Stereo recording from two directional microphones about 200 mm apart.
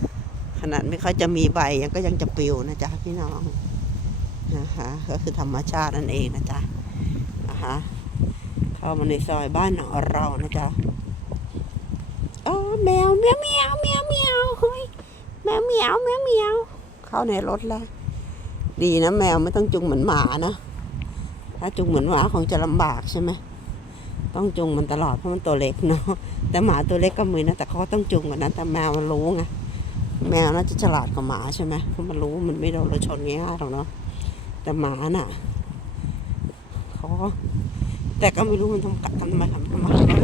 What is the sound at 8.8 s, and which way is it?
Speech, 35° left (ahead or behind).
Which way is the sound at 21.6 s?
30° left (ahead or behind).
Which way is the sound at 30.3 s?
20° left (ahead or behind).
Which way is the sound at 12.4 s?
25° left (ahead or behind).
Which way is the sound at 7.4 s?
10° left (ahead or behind).